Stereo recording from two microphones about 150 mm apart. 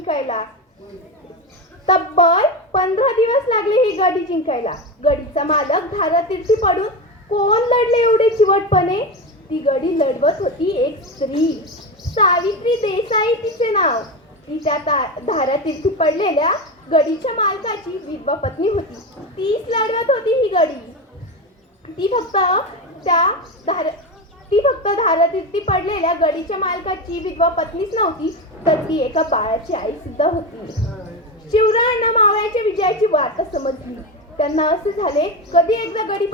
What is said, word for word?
जिंकायला. तब्बल पंधरा दिवस लागले ही गाडी जिंकायला. गडीचा मालक धारातीर्थी पडून कोण लढले एवढे चिवटपणे. ती गडी लढवत होती एक स्त्री, सावित्री देसाई तिचे नाव. ती त्या धारातीर्थी पडलेल्या गडीच्या मालकाची विधवा पत्नी होती. तीच लढवत होती ही गडी. ती फक्त त्या धार ती फक्त धारातीर्थी पडलेल्या गडीच्या मालकाची विधवा पत्नीच नव्हती, तर ती एका बाळाची आई सुद्धा होती. शिवरायांना मावळ्याच्या विजयाची वार्ता समजली. त्यांना असे झाले, कधी एकदा गडी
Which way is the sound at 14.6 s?
45° left (ahead or behind).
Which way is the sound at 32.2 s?
30° left (ahead or behind).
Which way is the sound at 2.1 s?
30° left (ahead or behind).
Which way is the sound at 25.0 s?
30° left (ahead or behind).